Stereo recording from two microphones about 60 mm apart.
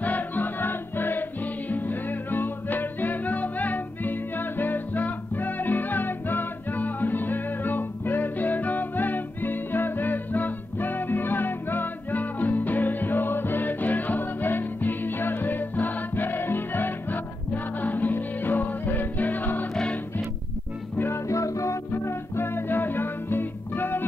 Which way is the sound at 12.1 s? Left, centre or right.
Left.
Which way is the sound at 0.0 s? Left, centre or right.
Left.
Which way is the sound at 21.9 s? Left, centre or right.
Left.